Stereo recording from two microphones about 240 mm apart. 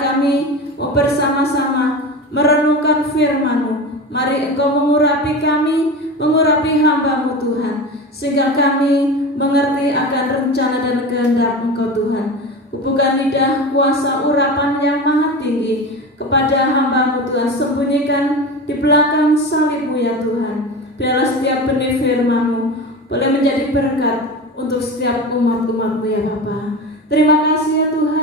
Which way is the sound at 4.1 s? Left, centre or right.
Left.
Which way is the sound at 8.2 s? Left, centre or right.
Left.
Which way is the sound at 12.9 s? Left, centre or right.
Left.